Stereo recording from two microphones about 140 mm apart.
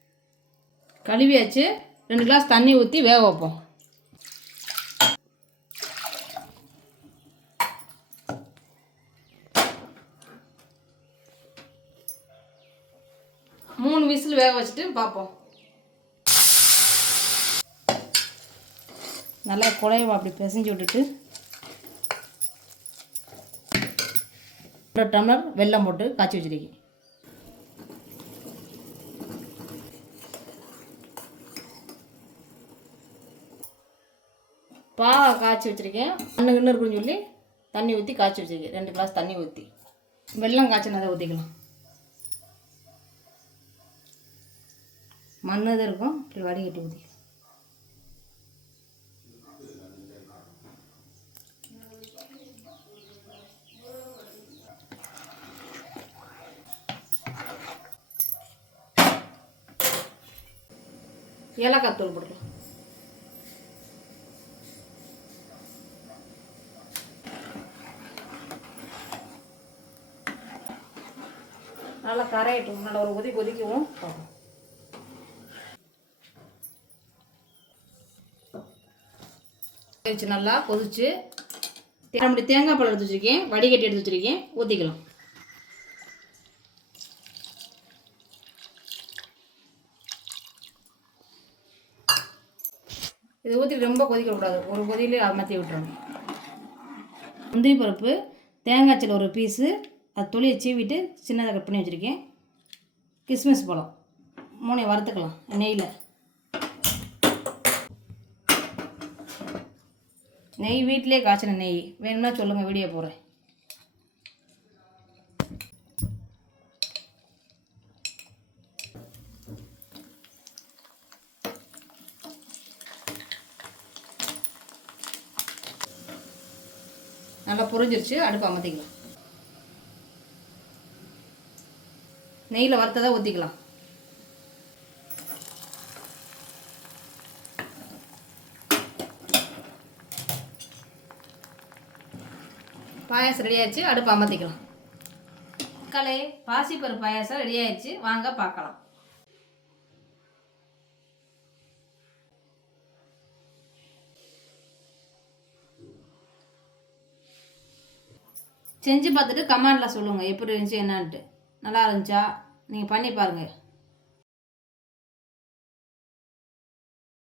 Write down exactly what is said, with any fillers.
கழுவியாச்சு. ரெண்டு கிளாஸ் தண்ணி ஊற்றி வேக வைப்போம். மூணு விசில் வேக வச்சுட்டு பார்ப்போம். நல்லா குழைவா அப்படி பிசைஞ்சு விட்டுட்டு ஒரு டம்ளர் வெல்லம் போட்டு காய்ச்சி வச்சுருக்கேன். பாவை காய்ச்சி வச்சுருக்கேன். கண்ணு கண்ணு இருக்குன்னு சொல்லி தண்ணி ஊற்றி காய்ச்சி வச்சுருக்கேன். ரெண்டு கிளாஸ் தண்ணி ஊற்றி வெல்லம் காய்ச்சினதை ஊற்றிக்கலாம். மண்ணது இருக்கும், இப்படி வடிகட்டி ஊற்றி ஏலக்காய் தூள் போட்டுக்கலாம். நல்லா கரையட்டும். நல்லா ஒரு கொதி கொதிக்கவும் பார்ப்போம். நல்லா கொதிச்சு நம்முடைய தேங்காய் பழம் எடுத்து வச்சுருக்கேன், வடிகட்டி எடுத்து வச்சுருக்கேன், ஊற்றிக்கலாம். இதை ஊற்றி ரொம்ப கொதிக்கக்கூடாது, ஒரு கொதியிலே அமர்த்தி விட்டுறணும். முந்திரி பருப்பு தேங்காய்ச்சல் ஒரு பீஸு, அது தொலியை சீவிட்டு சின்னதாக கட் பண்ணி வச்சுருக்கேன். கிஸ்மிஸ் பழம் மூணை வறுத்துக்கலாம் நெய்யில். நெய் வீட்டிலே காய்ச்சின நெய் வேணும்னா சொல்லுங்கள், வீடியோ போடுறேன். நல்லா பொரிஞ்சிருச்சு, அடுப்பு அமர்த்திக்கலாம். நெய்யில் வறுத்ததாக ஊற்றிக்கலாம். பாயாசம் ரெடி ஆயிடுச்சு, அடுப்பு அமர்த்திக்கலாம். கலை பாசிப்பருப்பு பாயாசம் ரெடி ஆயிடுச்சு, வாங்க பார்க்கலாம். செஞ்சு பார்த்துட்டு கமெண்டில் சொல்லுங்கள் எப்படி இருந்துச்சு என்னான்ட்டு. நல்லா இருந்துச்சா? நீங்கள் பண்ணி பாருங்கள்.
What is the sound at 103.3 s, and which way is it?
Speech, 60° right (ahead or behind).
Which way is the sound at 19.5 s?
50° right (ahead or behind).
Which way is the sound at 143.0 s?
85° right.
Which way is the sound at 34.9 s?
55° right (ahead or behind).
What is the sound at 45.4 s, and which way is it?
Speech, 80° right.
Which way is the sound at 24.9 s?
70° right (ahead or behind).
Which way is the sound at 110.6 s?
60° right (ahead or behind).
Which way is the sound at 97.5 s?
55° right (ahead or behind).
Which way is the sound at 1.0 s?
55° right (ahead or behind).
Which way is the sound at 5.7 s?
10° left (ahead or behind).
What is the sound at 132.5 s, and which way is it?
Speech, 70° right (ahead or behind).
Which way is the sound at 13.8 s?
Centre (ahead or behind).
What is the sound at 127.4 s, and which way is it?
Speech, 70° right (ahead or behind).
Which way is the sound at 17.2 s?
5° left (ahead or behind).